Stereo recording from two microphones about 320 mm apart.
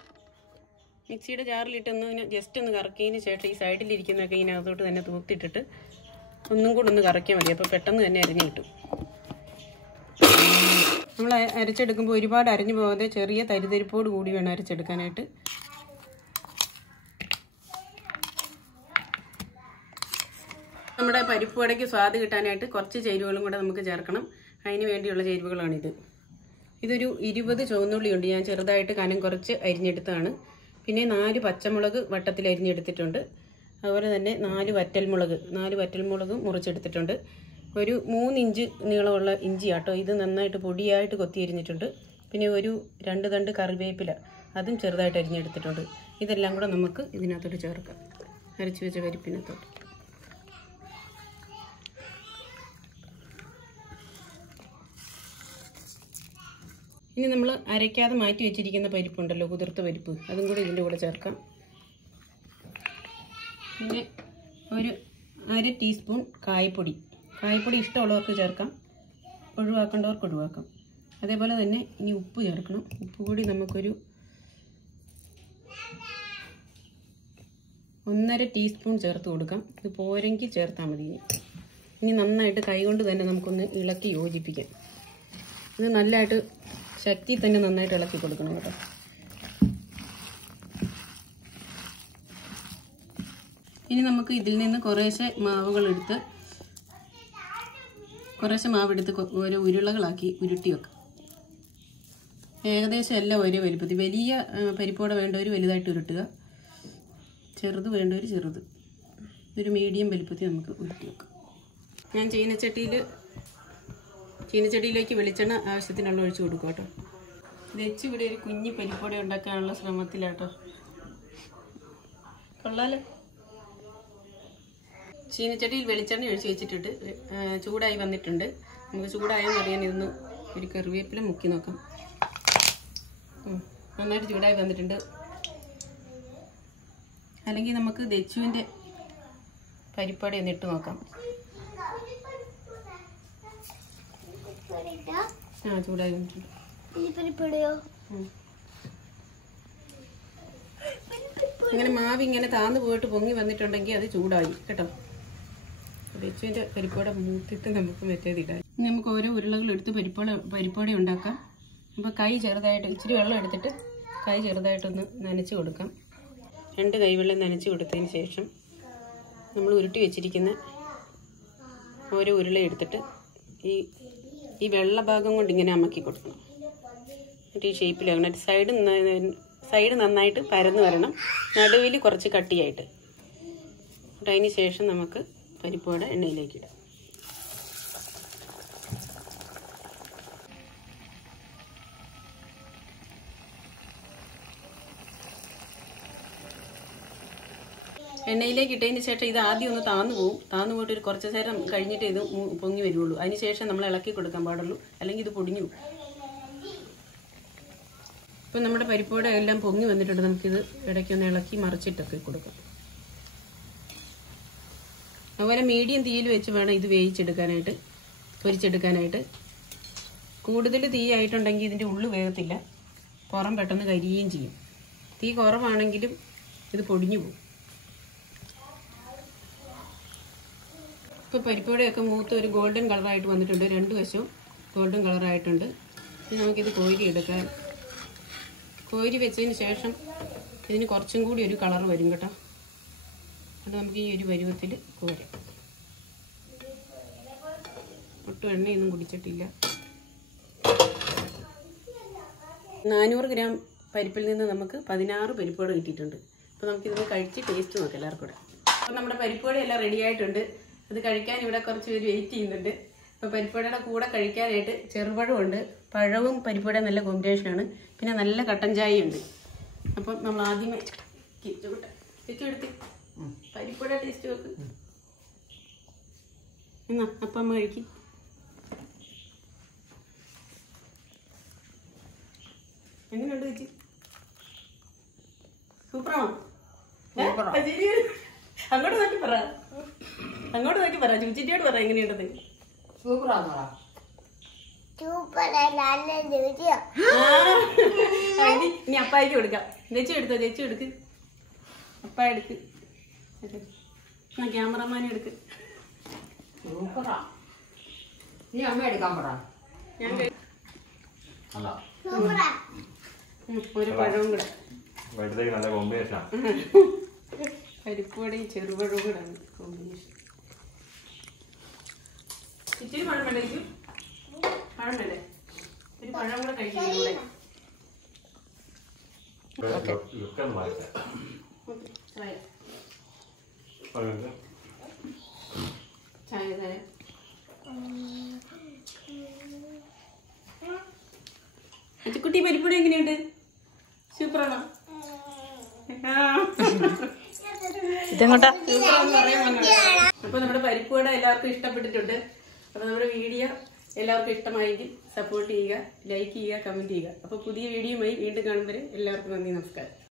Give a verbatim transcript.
മിക്സിയുടെ ജാറിലിട്ടൊന്ന് ഇങ്ങനെ ജസ്റ്റ് ഒന്ന് കറക്കിയതിന് ശേഷം ഈ സൈഡിലിരിക്കുന്നതൊക്കെ ഇതിനകത്തോട്ട് തന്നെ തൂത്തിട്ടിട്ട് ഒന്നും കൂടെ ഒന്ന് കറക്കിയാൽ മതി. അപ്പോൾ പെട്ടെന്ന് തന്നെ അരിഞ്ഞ് കിട്ടും. നമ്മൾ അരച്ചെടുക്കുമ്പോൾ ഒരുപാട് അരിഞ്ഞു പോകാതെ ചെറിയ തരിതരിപ്പോട് കൂടി വേണം അരച്ചെടുക്കാനായിട്ട്. നമ്മുടെ പരിപ്പ് വടയ്ക്ക് സ്വാദ് കിട്ടാനായിട്ട് കുറച്ച് ചേരുവകളും കൂടെ നമുക്ക് ചേർക്കണം. അതിന് വേണ്ടിയുള്ള ചേരുവകളാണിത്. ഇതൊരു ഇരുപത് ചുവന്നുള്ളിയുണ്ട്, ഞാൻ ചെറുതായിട്ട് കനം കുറച്ച് അരിഞ്ഞെടുത്താണ്. പിന്നെ നാല് പച്ചമുളക് വട്ടത്തിൽ അരിഞ്ഞെടുത്തിട്ടുണ്ട്. അതുപോലെ തന്നെ നാല് വറ്റൽമുളക് നാല് വറ്റൽമുളകും മുറിച്ചെടുത്തിട്ടുണ്ട്. ഒരു മൂന്നിഞ്ച് നീളമുള്ള ഇഞ്ചി ആട്ടോ, ഇത് നന്നായിട്ട് പൊടിയായിട്ട് കൊത്തി അരിഞ്ഞിട്ടുണ്ട്. പിന്നെ ഒരു രണ്ട് തണ്ട് കറിവേപ്പില, അതും ചെറുതായിട്ട് അരിഞ്ഞെടുത്തിട്ടുണ്ട്. ഇതെല്ലാം കൂടെ നമുക്ക് ഇതിനകത്തോട്ട് ചേർക്കാം, അരച്ച് വെച്ച പരിപ്പിനകത്തോട്ട്. ഇനി നമ്മൾ അരയ്ക്കാതെ മാറ്റി വെച്ചിരിക്കുന്ന പരിപ്പുണ്ടല്ലോ, കുതിർത്ത പരിപ്പ്, അതും കൂടി ഇതിൻ്റെ കൂടെ ചേർക്കാം. പിന്നെ ഒരു അര ടീസ്പൂൺ കായപ്പൊടി കായപ്പൊടി ഇഷ്ടമുള്ളവർക്ക് ചേർക്കാം, ഒഴിവാക്കേണ്ടവർക്ക് ഒഴിവാക്കാം. അതേപോലെ തന്നെ ഇനി ഉപ്പ് ചേർക്കണം. ഉപ്പ് കൂടി നമുക്കൊരു ഒന്നര ടീസ്പൂൺ ചേർത്ത് കൊടുക്കാം. ഇത് പോരെങ്കിൽ ചേർത്താൽ മതി. ഇനി നന്നായിട്ട് കൈകൊണ്ട് തന്നെ നമുക്കൊന്ന് ഇളക്കി യോജിപ്പിക്കാം. ഇത് നല്ലതായിട്ട് ശക്തി തന്നെ നന്നായിട്ട് ഇളക്കി കൊടുക്കണം കേട്ടോ. ഇനി നമുക്ക് ഇതിൽ നിന്ന് കുറേശ്ശെ മാവുകളെടുത്ത് കുറേശ്ശെ മാവെടുത്ത് ഓരോ ഉരുളകളാക്കി ഉരുട്ടി വെക്കാം. ഏകദേശം എല്ലാം ഒരേ വലുപ്പത്തിൽ. വലിയ പരിപ്പോടെ വേണ്ടവർ വലുതായിട്ട് ഉരുട്ടുക, ചെറുത് വേണ്ടവർ ചെറുത്. ഒരു മീഡിയം വലുപ്പത്തിൽ നമുക്ക് ഉരുട്ടി വെക്കാം. ഞാൻ ചീനച്ചട്ടിയിൽ ചീനച്ചട്ടിയിലേക്ക് വെളിച്ചെണ്ണ ആവശ്യത്തിനുള്ള ഒഴിച്ച് കൊടുക്കും കേട്ടോ. വെച്ച് ഇവിടെ ഒരു കുഞ്ഞി പരിപ്പോടെ ഉണ്ടാക്കാനുള്ള ശ്രമത്തിലാട്ടോ. കൊള്ളാലോ. ചീനച്ചട്ടിയിൽ വെളിച്ചെണ്ണ ഒഴിച്ച് വെച്ചിട്ടിട്ട് ചൂടായി വന്നിട്ടുണ്ട്. നമുക്ക് ചൂടായെന്ന് അറിയാൻ ഇതൊന്ന് ഒരു കറിവേപ്പില മുക്കി നോക്കാം. നന്നായിട്ട് ചൂടായി വന്നിട്ടുണ്ട്. അല്ലെങ്കിൽ നമുക്ക് ദച്ചുവിൻ്റെ പരിപ്പാടി ഒന്ന് ഇട്ട് നോക്കാം. ആ ചൂടായി വന്നിട്ടുണ്ട്. ഇങ്ങനെ മാവ് ഇങ്ങനെ താന്ന് പോയിട്ട് പൊങ്ങി വന്നിട്ടുണ്ടെങ്കിൽ അത് ചൂടായി കേട്ടോ. ദച്ചുവിൻ്റെ പരിപ്പോടെ മൂത്തിട്ട് നമുക്ക് മറ്റേതിടാം. ഇനി നമുക്ക് ഓരോ ഉരുളകൾ എടുത്ത് പരിപ്പോട പരിപ്പോടെ ഉണ്ടാക്കാം. അപ്പോൾ കൈ ചെറുതായിട്ട് ഇച്ചിരി വെള്ളം എടുത്തിട്ട് കൈ ചെറുതായിട്ടൊന്ന് നനച്ച് കൊടുക്കാം. രണ്ട് കൈവെള്ളം നനച്ച് കൊടുത്തതിന് ശേഷം നമ്മൾ ഉരുട്ടി വെച്ചിരിക്കുന്ന ഓരോ ഉരുള എടുത്തിട്ട് ഈ ഈ വെള്ള ഭാഗം കൊണ്ട് ഇങ്ങനെ അമക്കി കൊടുക്കണം. എന്നിട്ട് ഈ ഷേപ്പിലാകണം. സൈഡ് സൈഡ് നന്നായിട്ട് പരന്ന് വരണം, നടുവിൽ കുറച്ച് കട്ടിയായിട്ട്. അതിന് ശേഷം നമുക്ക് പരിപ്പോടെ എണ്ണയിലേക്ക് ഇടാം. എണ്ണയിലേക്ക് ഇട്ടതിന് ശേഷം ഇത് ആദ്യം ഒന്ന് താന്നു പോകും. താന്നു പോയിട്ട് ഒരു കുറച്ച് നേരം കഴിഞ്ഞിട്ട് ഇത് പൊങ്ങി വരുള്ളൂ. അതിന് ശേഷം നമ്മൾ ഇളക്കി കൊടുക്കാൻ പാടുള്ളൂ, അല്ലെങ്കിൽ ഇത് പൊടിഞ്ഞു. ഇപ്പം നമ്മുടെ പരിപ്പോടെ എല്ലാം പൊങ്ങി വന്നിട്ടുണ്ട്. നമുക്കിത് ഇടയ്ക്കൊന്ന് ഇളക്കി മറിച്ചിട്ടൊക്കെ കൊടുക്കാം. അതുപോലെ മീഡിയം തീയിൽ വെച്ച് വേണം ഇത് വേവിച്ചെടുക്കാനായിട്ട്, പൊരിച്ചെടുക്കാനായിട്ട്. കൂടുതൽ തീ ആയിട്ടുണ്ടെങ്കിൽ ഇതിൻ്റെ ഉള്ളു വേഗത്തില്ല, പുറം പെട്ടെന്ന് കരിയുകയും ചെയ്യും. തീ കുറവാണെങ്കിലും ഇത് പൊടിഞ്ഞു പോകും. ഇപ്പോൾ പരിപ്പോടെയൊക്കെ മൂത്ത് ഒരു ഗോൾഡൻ കളറായിട്ട് വന്നിട്ടുണ്ട്. രണ്ട് വശവും ഗോൾഡൻ കളറായിട്ടുണ്ട്. ഇനി നമുക്കിത് കോരി എടുക്കാം. കോരി വെച്ചതിന് ശേഷം ഇതിന് കുറച്ചും കൂടി ഒരു കളർ വരും കേട്ടോ. അത് നമുക്ക് ഈ ഒരു പരുവത്തിൽ കോരാം. ഒട്ടും എണ്ണയൊന്നും കുടിച്ചിട്ടില്ല. നാനൂറ് ഗ്രാം പരിപ്പിൽ നിന്ന് നമുക്ക് പതിനാറ് പരിപ്പോടെ കിട്ടിയിട്ടുണ്ട്. അപ്പോൾ നമുക്കിതൊന്ന് കഴിച്ച് ടേസ്റ്റ് നോക്കാം എല്ലാവർക്കും കൂടെ. അപ്പോൾ നമ്മുടെ പരിപ്പോടെ എല്ലാം റെഡി ആയിട്ടുണ്ട്. അത് കഴിക്കാൻ ഇവിടെ കുറച്ച് പേര് വെയിറ്റ് ചെയ്യുന്നുണ്ട്. അപ്പോൾ പരിപ്പുവടയുടെ കൂടെ കഴിക്കാനായിട്ട് ചെറുപഴമുണ്ട്. പഴവും പരിപ്പുവട നല്ല കോമ്പിനേഷനാണ്. പിന്നെ നല്ല കട്ടൻ ചായയുണ്ട്. അപ്പം നമ്മൾ ആദ്യമേ കിച്ചുകൂട്ടെ കിച്ചു എടുത്ത് പരിപ്പുവട ടേസ്റ്റ് വെക്ക്. എന്നാ അപ്പം അമ്മ കഴിക്കും. എങ്ങനെയുണ്ട് കിച്ചു? സൂപ്പറാണോ? അങ്ങോട്ട് നോക്കി പറ, അങ്ങോട്ട് നോക്കി പറ, ചുച്ചിട്ടിയോട് പറ എങ്ങനെയുണ്ടത്. ഇനി അപ്പായിക്ക് കൊടുക്കാം. ചേച്ചി എടുത്തോ, ചേച്ചി എടുക്ക്, അപ്പ എടുക്ക്, ക്യാമറമാനെ എടുക്ക്. നീ അമ്മ എടുക്കാൻ പറ. ഒരു പഴവും കൂടെ, നല്ല കോമ്പിനേഷൻ. പരിപ്പുവടയും ചെറുപഴവും കൂടെയാണ് കോമ്പിനേഷൻ. ഇച്ചിരി പഴം വേണ്ട, ഇച്ചിരി പഴം വേണ്ടേ? ഒരു പഴം കൂടെ കഴിക്കും. ചായ ചായ അച്ചുക്കുട്ടി പരിപ്പുവട എങ്ങനെയുണ്ട്? സൂപ്പറാണോ? അപ്പൊ നമ്മുടെ പരിപ്പുവട എല്ലാവർക്കും ഇഷ്ടപ്പെട്ടിട്ടുണ്ട്. അപ്പൊ നമ്മുടെ വീഡിയോ എല്ലാവർക്കും ഇഷ്ടമായെങ്കിൽ സപ്പോർട്ട് ചെയ്യുക, ലൈക്ക് ചെയ്യുക, കമന്റ് ചെയ്യുക. അപ്പൊ പുതിയ വീഡിയോയുമായി വീണ്ടും കാണുമ്പോൾ എല്ലാവർക്കും നന്ദി, നമസ്കാരം.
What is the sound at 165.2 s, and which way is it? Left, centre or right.
Speech, centre.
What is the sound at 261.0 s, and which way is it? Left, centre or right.
Speech, centre.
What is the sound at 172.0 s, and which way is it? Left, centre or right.
A woman's voice, left.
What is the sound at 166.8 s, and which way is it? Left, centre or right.
A woman's voice, left.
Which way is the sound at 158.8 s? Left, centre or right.
Centre.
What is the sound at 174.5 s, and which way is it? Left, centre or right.
A woman's voice, left.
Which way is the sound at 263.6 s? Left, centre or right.
Centre.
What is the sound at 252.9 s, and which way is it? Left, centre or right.
Speech, centre.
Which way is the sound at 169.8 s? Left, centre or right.
Left.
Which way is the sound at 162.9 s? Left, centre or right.
Centre.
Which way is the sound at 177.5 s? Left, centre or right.
Left.